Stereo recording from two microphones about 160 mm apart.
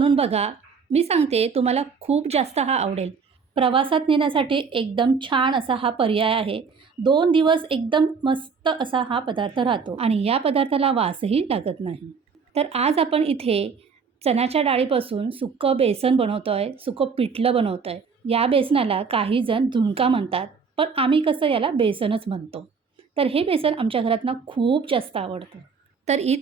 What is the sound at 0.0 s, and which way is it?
A woman's voice, 35° right (ahead or behind).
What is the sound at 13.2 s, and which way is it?
A woman's voice, 40° right (ahead or behind).